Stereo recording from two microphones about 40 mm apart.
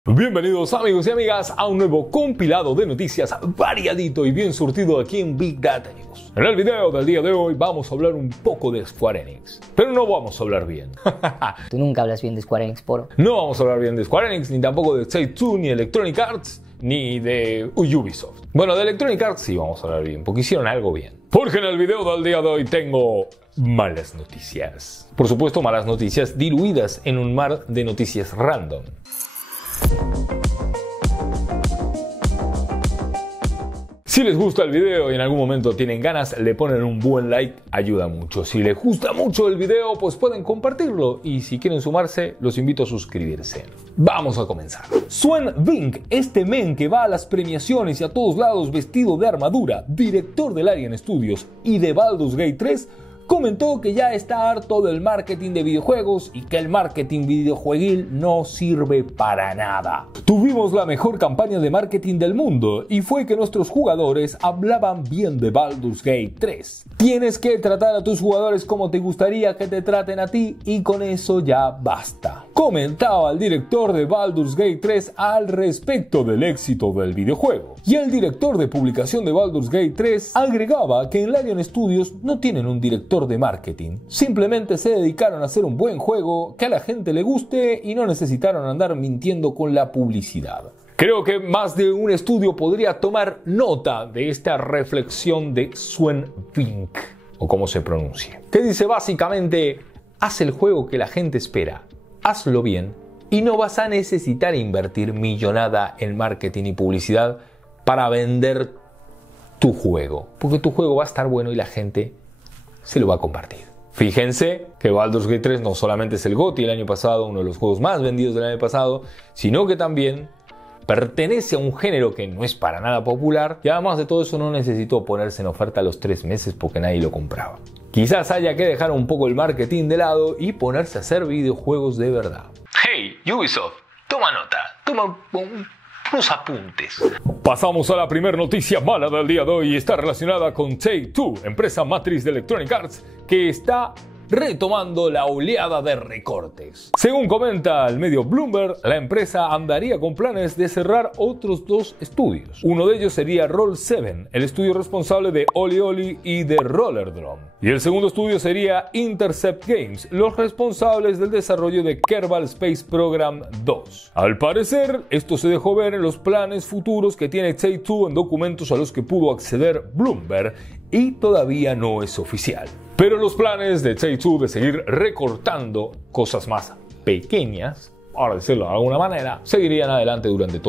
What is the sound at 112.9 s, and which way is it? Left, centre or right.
Speech, left.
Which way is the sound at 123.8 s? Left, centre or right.
Left.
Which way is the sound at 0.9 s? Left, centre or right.
Centre.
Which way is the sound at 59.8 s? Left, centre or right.
Left.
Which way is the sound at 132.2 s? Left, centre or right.
Centre.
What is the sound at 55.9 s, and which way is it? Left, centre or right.
Speech, left.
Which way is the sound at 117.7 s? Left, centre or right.
Centre.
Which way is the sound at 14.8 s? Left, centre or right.
Centre.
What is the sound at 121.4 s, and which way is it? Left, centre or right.
Speech, left.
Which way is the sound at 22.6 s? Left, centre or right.
Centre.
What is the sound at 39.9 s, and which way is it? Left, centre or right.
Speech, centre.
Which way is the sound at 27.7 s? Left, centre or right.
Centre.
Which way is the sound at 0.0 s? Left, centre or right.
Centre.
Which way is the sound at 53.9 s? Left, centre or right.
Centre.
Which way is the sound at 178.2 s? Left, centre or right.
Left.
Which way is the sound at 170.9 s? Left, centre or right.
Left.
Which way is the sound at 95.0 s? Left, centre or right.
Left.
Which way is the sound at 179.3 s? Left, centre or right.
Left.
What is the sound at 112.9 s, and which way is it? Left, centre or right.
Music, left.